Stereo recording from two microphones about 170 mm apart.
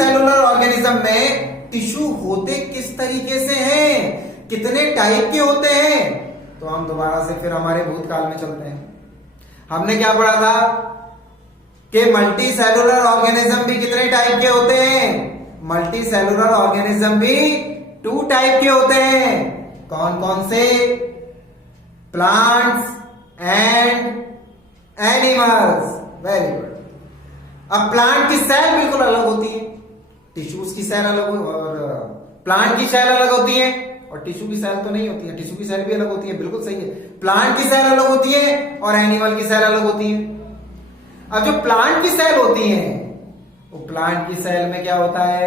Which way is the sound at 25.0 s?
15° left (ahead or behind).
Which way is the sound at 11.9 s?
10° left (ahead or behind).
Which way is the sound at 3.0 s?
15° left (ahead or behind).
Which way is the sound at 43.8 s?
10° left (ahead or behind).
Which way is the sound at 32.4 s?
10° left (ahead or behind).